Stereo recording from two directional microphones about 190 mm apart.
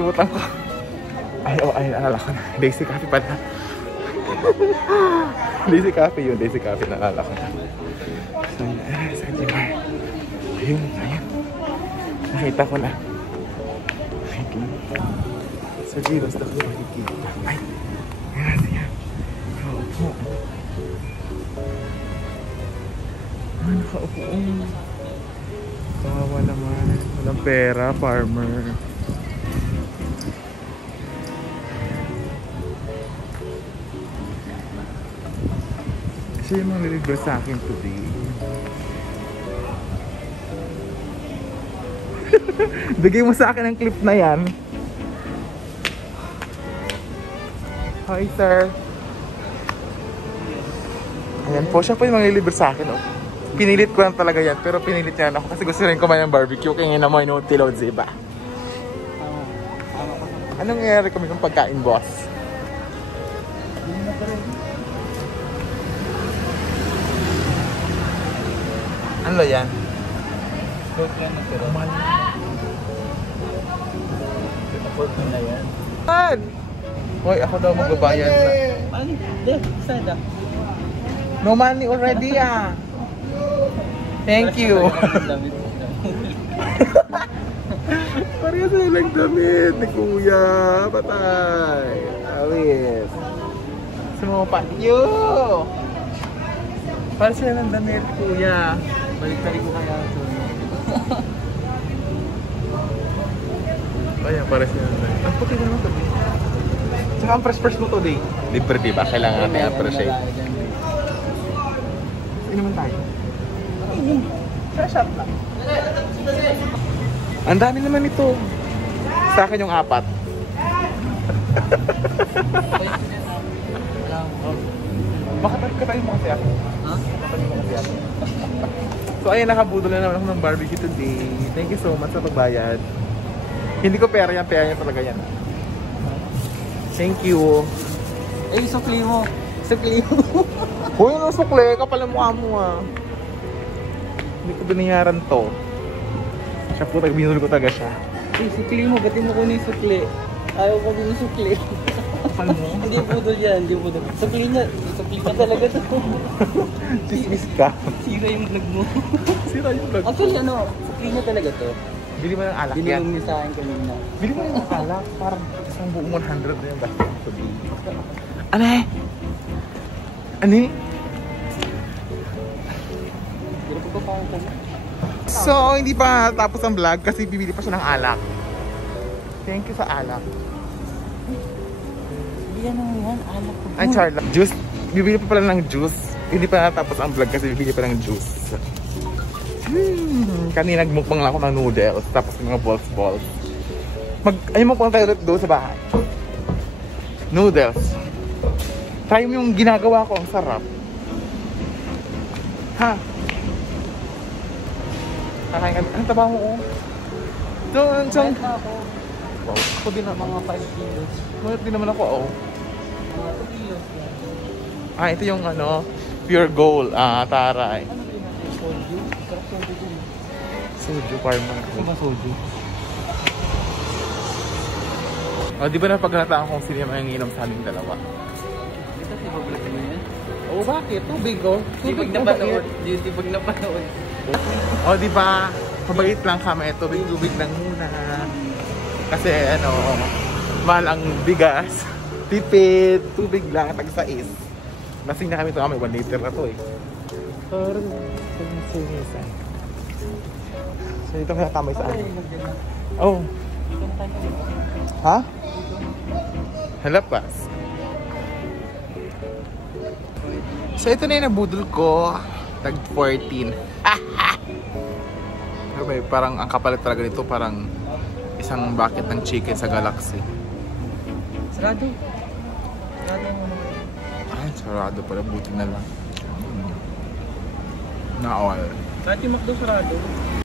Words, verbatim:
Limutan ko. Ay, oh, ay, naalala ko na. Daisy Cafe pala. Daisy Cafe yun. Daisy Cafe, naalala ko na. So, ayun, sa Jimar. Ayun, ayun. Nakita ko na. Sa Giros, ako makikita. Ay, ayan, ayan. Nakaupo. Ah, nakaupo. Kawawa naman. Walang pera, farmer. Siya yung mga nilibro sa akin today. Bigay mo sa akin ang clip na yan. Hi, sir. Ayan po, siya po yung mga nilibro sa akin. Oh. Pinilit ko lang talaga yan, pero pinilit niya ako kasi gusto rin kumain ng barbecue. Kaya nga naman yung tilod, diba? Anong nangyayari kami ng pagkain, boss? Ano yan? Hoy, ako daw magbabayad na. Money? Sada. No money already ah. Thank you. Parehas na lang damit ni Kuya. Patay. Awis. Sumupa niyo. Para sila ng damit, Kuya. Balik-talik ko kaya ito. Ayan, para sila ng damit. Ang puti ko naman ito. Tsaka ang fresh-fresh mo to, day. Libre, diba? Kailangan natin appreciate. Sige naman tayo. Sa shop lang. Ang dami naman ito. Sa akin yung apat. Makatalit ka tayo mo kasi ako. Ha? Makatalit mo kasi ako. So ayun, nakabudol na naman ako ng barbecue today. Thank you so much sa pagbayad. Hindi ko pera yan, pera yan talaga yan. Thank you. Eh, sukli mo. Sukli mo. Uy, ano sukli? Kapal ang mukha mo ah. Hindi ko binayaran to. Siya po, binuli ko talaga siya. Eh, sukli mo. Ba't mo kunin sukli? Ayaw ko din sukli. Kapal mo? Hindi budol yan. Hindi budol. Sukli niya. Sukli pa talaga to. Dismiss ka. Sira yung vlog mo. Sira yung vlog mo. Actually, ano, sukli niya talaga to. Bili mo ng alak yan. Binilong niya sa akin kanina. Bili mo ng alak. Parang isang buong one hundred na yung basta. Ano eh? Ano eh? So, hindi pa tapos ang vlog kasi bibili pa siya ng alak. Thank you sa alak. Hindi yan ang yan, alak ko. Ay, Charlotte. Juice. Bibili pa pala ng juice. Hindi pa natapos ang vlog kasi bibili pa ng juice. Hmm, kanina nagmukbang lang ako ng noodles, tapos mga balls balls. Mag, ayun mo kung tayo ulit doon sa bahay. Noodles. Try mo yung ginagawa ko, ang sarap. Ha? Kakain ka, ano taba mo ko? Doon, doon. Wow, ako din na mga five kilos. Mayroon din naman ako, oh. Mga two kilos yan. Ah, ito yung ano, pure gold. Ah, taray. Ano din natin? Soju? Sarap soju din. Soju, farmer. Ano ba soju? Oh, di ba napaglataan kung sino yung manginginom sa aming dalawa? Ito, di ba vlog mo yan? Oo, bakit? Tubig, oh. Tubig na panood. Di ba na panood? Oh, di ba? Pabait lang kami. Tubig-tubig lang muna. Kasi, ano, mahal ang bigas. Tipid. Tubig lang. Tag-sais. Nasing na kami ito. Kami, one liter na ito eh. Parang, pag-sinisan. So, ito kaya tamay sa akin. Oh. Ha? Halapas. So, ito na yung nabudol ko. Tag fourteen. Okay, parang ang kapalit talaga nito. Parang isang bucket ng chicken sa Galaxy. Sarado. Sarado mo naman. Ay, sarado pala. Buti na lang. Na all. Dati McDo sarado.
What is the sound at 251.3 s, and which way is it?
Speech, 15° right (ahead or behind).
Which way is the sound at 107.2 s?
15° right (ahead or behind).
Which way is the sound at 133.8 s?
10° left (ahead or behind).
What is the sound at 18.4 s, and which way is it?
Speech, 5° left (ahead or behind).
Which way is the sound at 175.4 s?
20° left (ahead or behind).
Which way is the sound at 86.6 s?
10° right (ahead or behind).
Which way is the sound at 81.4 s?
20° right (ahead or behind).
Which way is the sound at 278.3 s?
Centre (ahead or behind).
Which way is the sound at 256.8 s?
Centre (ahead or behind).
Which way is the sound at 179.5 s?
20° left (ahead or behind).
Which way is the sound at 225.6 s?
5° left (ahead or behind).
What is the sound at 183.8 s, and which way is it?
Speech, 15° left (ahead or behind).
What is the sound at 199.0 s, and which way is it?
Speech, 5° right (ahead or behind).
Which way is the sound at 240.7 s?
Centre (ahead or behind).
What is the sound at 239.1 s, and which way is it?
Speech, centre (ahead or behind).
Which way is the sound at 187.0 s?
Centre (ahead or behind).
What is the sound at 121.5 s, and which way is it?
Music, 15° left (ahead or behind).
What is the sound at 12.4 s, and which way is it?
Speech, 10° right (ahead or behind).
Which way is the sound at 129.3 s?
5° left (ahead or behind).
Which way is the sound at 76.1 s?
Centre (ahead or behind).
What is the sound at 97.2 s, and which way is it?
A man's voice, centre (ahead or behind).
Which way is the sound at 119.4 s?
5° right (ahead or behind).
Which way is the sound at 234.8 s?
5° left (ahead or behind).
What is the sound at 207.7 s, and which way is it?
Speech, 10° left (ahead or behind).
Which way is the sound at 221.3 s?
10° right (ahead or behind).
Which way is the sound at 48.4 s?
Centre (ahead or behind).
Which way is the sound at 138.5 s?
20° left (ahead or behind).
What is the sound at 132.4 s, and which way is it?
Music, 15° left (ahead or behind).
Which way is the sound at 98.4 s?
5° left (ahead or behind).